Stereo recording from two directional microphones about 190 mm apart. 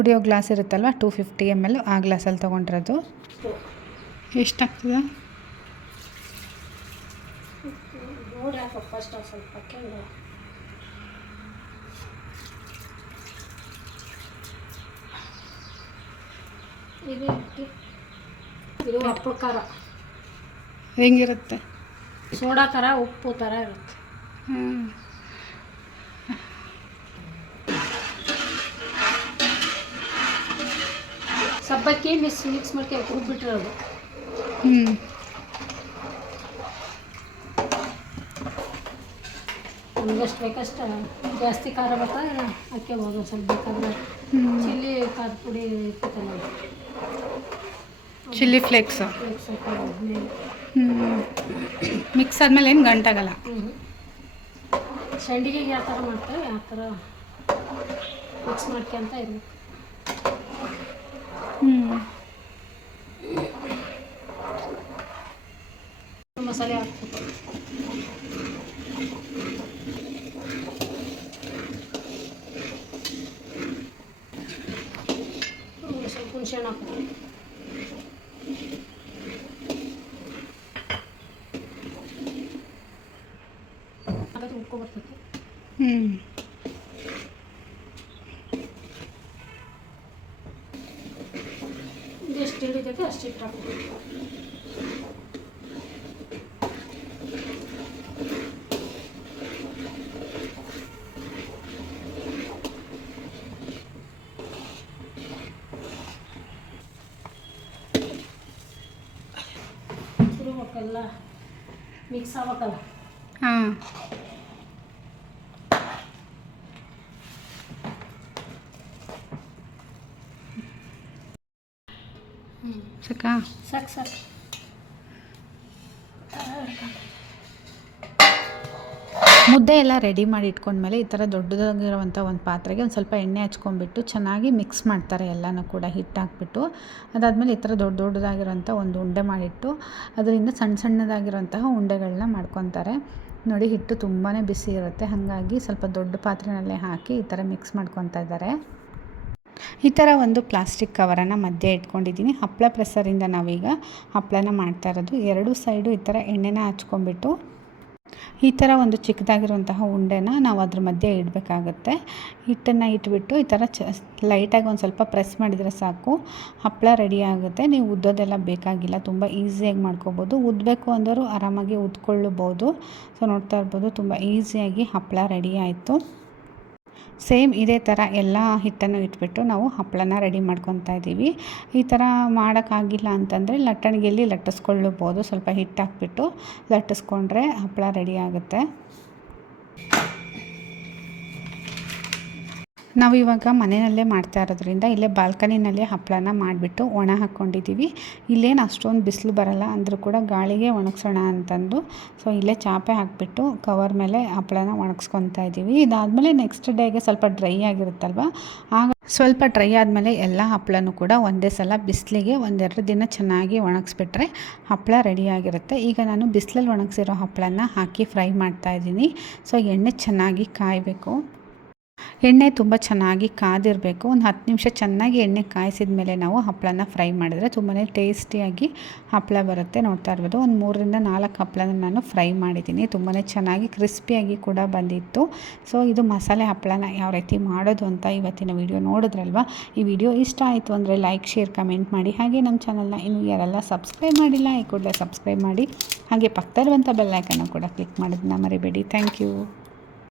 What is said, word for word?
ಕುಡಿಯೋ ಗ್ಲಾಸ್ ಇರುತ್ತಲ್ವ two fifty M L ಆ ಗ್ಲಾಸಲ್ಲಿ ತೊಗೊಂಡಿರೋದು. ಎಷ್ಟಾಗ್ತದೆ? ಇದು ಹಪ್ಪಳ ಖಾರ ಹೆಂಗಿರುತ್ತೆ? ಸೋಡಾ ಥರ ಉಪ್ಪು ಥರ ಇರುತ್ತೆ. ಹ್ಞೂ ಸಬ್ಬಕ್ಕಿ ಮಿಕ್ಸ್ ಮಿಕ್ಸ್ ಮಾಡ್ಕೊಂಡು ರುಬ್ಬಿಟ್ಟಿರೋದು. ಹ್ಞೂ ನಮಗಷ್ಟು ಬೇಕಷ್ಟು, ಜಾಸ್ತಿ ಖಾರ ಬರ್ತಾ ಹಾಕ್ಕೋಬೋದು. ಸ್ವಲ್ಪ ಬೇಕಾದ್ರೆ ಚಿಲ್ಲಿ ಖಾರ ಪುಡಿ ಇರ್ತೈತಲ್ಲ, ಚಿಲ್ಲಿ ಫ್ಲೇಕ್ಸ್ ಫ್ಲೇಕ್ಸ್ ಹಾಕೋದು ಮೇಲೆ. ಹ್ಞೂ ಮಿಕ್ಸ್ ಆದಮೇಲೆ ಏನು ಗಂಟಾಗಲ್ಲ. ಹ್ಞೂ ಸಂಡಿಗೆಗೆ ಯಾವ ಥರ ಮಾಡ್ತೇವೆ ಆ ಥರ ಮಿಕ್ಸ್ ಮಾಡ್ಕೊಂತ ಇರಬೇಕು. ಹ್ಞೂ ಮಸಾಲೆ ಹಾಕ್ಬೇಕು. ಸ್ವಲ್ಪ ಹುಣಸೆಹಣ್ಣು ಹಾಕ್ಬೇಕು. ಅದು ಉಪ್ಪು ಬರ್ತದೆ. ಹ್ಞೂ ಎಷ್ಟು ಹಿಡಿತೈತೆ ಅಷ್ಟು ಇಟ್ಟು ಹಾಕ್ಬೇಕು. ಕುರುಬೇಕಲ್ಲ, ಮಿಕ್ಸ್ ಆಗ್ಬೇಕಲ್ಲ. ಹಾಂ ಸಾಕಾ? ಸಾಕು ಸಾಕು. ಮುದ್ದೆ ಎಲ್ಲ ರೆಡಿ ಮಾಡಿ ಇಟ್ಕೊಂಡ್ಮೇಲೆ ಈ ಥರ ದೊಡ್ಡದಾಗಿರೋವಂಥ ಒಂದು ಪಾತ್ರೆಗೆ ಒಂದು ಸ್ವಲ್ಪ ಎಣ್ಣೆ ಹಚ್ಕೊಂಡ್ಬಿಟ್ಟು ಚೆನ್ನಾಗಿ ಮಿಕ್ಸ್ ಮಾಡ್ತಾರೆ ಎಲ್ಲನೂ ಕೂಡ, ಹಿಟ್ಟು ಹಾಕ್ಬಿಟ್ಟು. ಅದಾದಮೇಲೆ ಈ ಥರ ದೊಡ್ಡ ದೊಡ್ಡದಾಗಿರೋಂಥ ಒಂದು ಉಂಡೆ ಮಾಡಿಟ್ಟು ಅದರಿಂದ ಸಣ್ಣ ಸಣ್ಣದಾಗಿರೋಂತಹ ಉಂಡೆಗಳನ್ನ ಮಾಡ್ಕೊತಾರೆ. ನೋಡಿ ಹಿಟ್ಟು ತುಂಬಾ ಬಿಸಿ ಇರುತ್ತೆ, ಹಾಗಾಗಿ ಸ್ವಲ್ಪ ದೊಡ್ಡ ಪಾತ್ರೆಯಲ್ಲೇ ಹಾಕಿ ಈ ಥರ ಮಿಕ್ಸ್ ಮಾಡ್ಕೊತಾ ಇದ್ದಾರೆ. ಈ ಥರ ಒಂದು ಪ್ಲಾಸ್ಟಿಕ್ ಕವರನ್ನು ಮಧ್ಯೆ ಇಟ್ಕೊಂಡಿದ್ದೀನಿ. ಹಪ್ಪಳ ಪ್ರೆಸರಿಂದ ನಾವೀಗ ಹಪ್ಪಳನ ಮಾಡ್ತಾ ಇರೋದು. ಎರಡೂ ಸೈಡು ಈ ಥರ ಎಣ್ಣೆನ ಹಚ್ಕೊಂಡ್ಬಿಟ್ಟು ಈ ಥರ ಒಂದು ಚಿಕ್ಕದಾಗಿರುವಂತಹ ಉಂಡೆನ ನಾವು ಅದ್ರ ಮಧ್ಯೆ ಇಡಬೇಕಾಗತ್ತೆ. ಹಿಟ್ಟನ್ನು ಇಟ್ಬಿಟ್ಟು ಈ ಥರ ಚ ಲೈಟಾಗಿ ಒಂದು ಸ್ವಲ್ಪ ಪ್ರೆಸ್ ಮಾಡಿದರೆ ಸಾಕು, ಹಪ್ಪಳ ರೆಡಿ ಆಗುತ್ತೆ. ನೀವು ಉದ್ದೋದೆಲ್ಲ ಬೇಕಾಗಿಲ್ಲ, ತುಂಬ ಈಸಿಯಾಗಿ ಮಾಡ್ಕೋಬೋದು. ಉದ್ದಬೇಕು ಅಂದರೂ ಆರಾಮಾಗಿ ಉದ್ಕೊಳ್ಳಬಹುದು. ಸೊ ನೋಡ್ತಾ ಇರ್ಬೋದು, ತುಂಬ ಈಸಿಯಾಗಿ ಹಪ್ಪಳ ರೆಡಿ ಆಯಿತು. ಸೇಮ್ ಇದೇ ಥರ ಎಲ್ಲ ಹಿಟ್ಟನ್ನು ಇಟ್ಬಿಟ್ಟು ನಾವು ಹಪ್ಪಳನ ರೆಡಿ ಮಾಡ್ಕೊತಾ ಇದ್ದೀವಿ. ಈ ಥರ ಮಾಡೋಕ್ಕಾಗಿಲ್ಲ ಅಂತಂದರೆ ಲಟ್ಟಣಿಗೆಯಲ್ಲಿ ಲಟ್ಟಿಸ್ಕೊಳ್ಳಬಹುದು. ಸ್ವಲ್ಪ ಹಿಟ್ಟು ಹಾಕ್ಬಿಟ್ಟು ಲಟ್ಟಿಸ್ಕೊಂಡ್ರೆ ಹಪ್ಪಳ ರೆಡಿ ಆಗುತ್ತೆ. ನಾವು ಇವಾಗ ಮನೆಯಲ್ಲೇ ಮಾಡ್ತಾ ಇರೋದ್ರಿಂದ ಇಲ್ಲೇ ಬಾಲ್ಕನಿನಲ್ಲೇ ಹಪ್ಪಳನ ಮಾಡಿಬಿಟ್ಟು ಒಣ ಹಾಕ್ಕೊಂಡಿದ್ದೀವಿ. ಇಲ್ಲೇನು ಅಷ್ಟೊಂದು ಬಿಸಿಲು ಬರಲ್ಲ ಅಂದರೂ ಕೂಡ ಗಾಳಿಗೆ ಒಣಗಿಸೋಣ ಅಂತಂದು ಸೊ ಇಲ್ಲೇ ಚಾಪೆ ಹಾಕಿಬಿಟ್ಟು ಕವರ್ ಮೇಲೆ ಹಪ್ಪಳನ ಒಣಗಿಸ್ಕೊತಾ ಇದ್ದೀವಿ. ಇದಾದಮೇಲೆ ನೆಕ್ಸ್ಟ್ ಡೇಗೆ ಸ್ವಲ್ಪ ಡ್ರೈ ಆಗಿರುತ್ತಲ್ವ, ಆಗ ಸ್ವಲ್ಪ ಡ್ರೈ ಆದಮೇಲೆ ಎಲ್ಲ ಹಪ್ಪಳನೂ ಕೂಡ ಒಂದೇ ಸಲ ಬಿಸಿಲಿಗೆ ಒಂದೆರಡು ದಿನ ಚೆನ್ನಾಗಿ ಒಣಗಿಸ್ಬಿಟ್ರೆ ಹಪ್ಪಳ ರೆಡಿಯಾಗಿರುತ್ತೆ. ಈಗ ನಾನು ಬಿಸಿಲಲ್ಲಿ ಒಣಗಿಸಿರೋ ಹಪ್ಪಳನ ಹಾಕಿ ಫ್ರೈ ಮಾಡ್ತಾಯಿದ್ದೀನಿ. ಸೊ ಎಣ್ಣೆ ಚೆನ್ನಾಗಿ ಕಾಯಬೇಕು. ಎಣ್ಣೆ ತುಂಬ ಚೆನ್ನಾಗಿ ಕಾದಿರಬೇಕು. ಒಂದು ಹತ್ತು ನಿಮಿಷ ಚೆನ್ನಾಗಿ ಎಣ್ಣೆ ಕಾಯಿಸಿದ ಮೇಲೆ ನಾವು ಹಪ್ಪಳನ ಫ್ರೈ ಮಾಡಿದ್ರೆ ತುಂಬಾ ಟೇಸ್ಟಿಯಾಗಿ ಹಪ್ಪಳ ಬರುತ್ತೆ. ನೋಡ್ತಾ ಇರ್ಬೋದು, ಒಂದು ಮೂರರಿಂದ ನಾಲ್ಕು ಹಪ್ಪಳನ ನಾನು ಫ್ರೈ ಮಾಡಿದ್ದೀನಿ. ತುಂಬಾ ಚೆನ್ನಾಗಿ ಕ್ರಿಸ್ಪಿಯಾಗಿ ಕೂಡ ಬಂದಿತ್ತು. ಸೊ ಇದು ಮಸಾಲೆ ಹಪ್ಪಳನ ಯಾವ ರೀತಿ ಮಾಡೋದು ಅಂತ ಇವತ್ತಿನ ವಿಡಿಯೋ ನೋಡಿದ್ರಲ್ವ. ಈ ವಿಡಿಯೋ ಇಷ್ಟ ಆಯಿತು ಅಂದರೆ ಲೈಕ್, ಶೇರ್, ಕಮೆಂಟ್ ಮಾಡಿ. ಹಾಗೆ ನಮ್ಮ ಚಾನಲ್ನ ಇನ್ನೂ ಯಾರೆಲ್ಲ ಸಬ್ಸ್ಕ್ರೈಬ್ ಮಾಡಿಲ್ಲ ಈ ಕೂಡಲೇ ಸಬ್ಸ್ಕ್ರೈಬ್ ಮಾಡಿ. ಹಾಗೆ ಪಕ್ಕದಲ್ಲಿರುವಂಥ ಬೆಲ್ ಐಕನ್ನ ಕೂಡ ಕ್ಲಿಕ್ ಮಾಡೋದನ್ನ ಮರಿಬೇಡಿ. Thank you.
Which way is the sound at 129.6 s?
35° right (ahead or behind).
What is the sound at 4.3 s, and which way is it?
A woman's voice, 40° left (ahead or behind).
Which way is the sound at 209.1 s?
45° right (ahead or behind).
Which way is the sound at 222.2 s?
45° right (ahead or behind).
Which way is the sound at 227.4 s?
40° right (ahead or behind).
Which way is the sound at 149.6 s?
40° right (ahead or behind).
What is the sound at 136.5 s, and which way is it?
A woman's voice, 25° right (ahead or behind).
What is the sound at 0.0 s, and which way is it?
A woman's voice, 40° right (ahead or behind).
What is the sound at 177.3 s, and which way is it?
A woman's voice, 35° right (ahead or behind).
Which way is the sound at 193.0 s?
40° right (ahead or behind).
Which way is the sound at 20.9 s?
45° left (ahead or behind).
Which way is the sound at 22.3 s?
70° left (ahead or behind).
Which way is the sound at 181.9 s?
35° right (ahead or behind).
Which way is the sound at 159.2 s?
30° right (ahead or behind).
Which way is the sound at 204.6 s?
35° right (ahead or behind).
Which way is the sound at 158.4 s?
35° right (ahead or behind).